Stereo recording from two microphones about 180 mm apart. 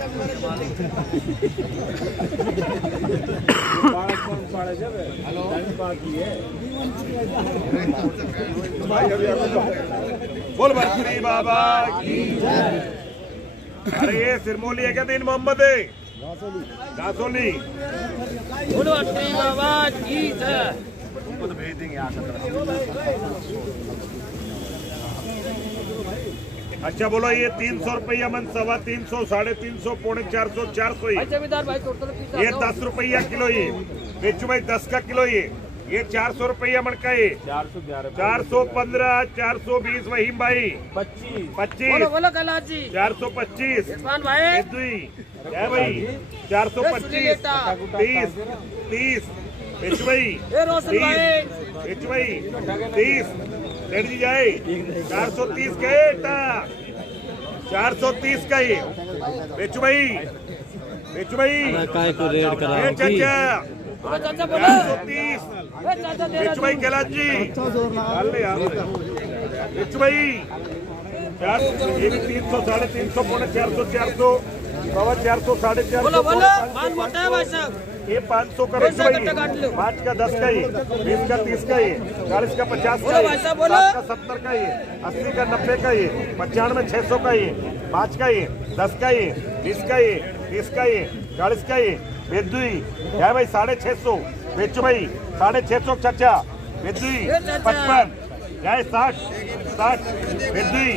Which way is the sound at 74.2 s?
15° right (ahead or behind).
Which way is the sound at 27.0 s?
Centre (ahead or behind).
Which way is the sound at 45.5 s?
Centre (ahead or behind).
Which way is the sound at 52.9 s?
Centre (ahead or behind).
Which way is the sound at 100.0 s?
65° right (ahead or behind).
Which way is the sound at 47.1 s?
15° right (ahead or behind).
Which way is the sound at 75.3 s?
5° left (ahead or behind).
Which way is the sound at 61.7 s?
30° left (ahead or behind).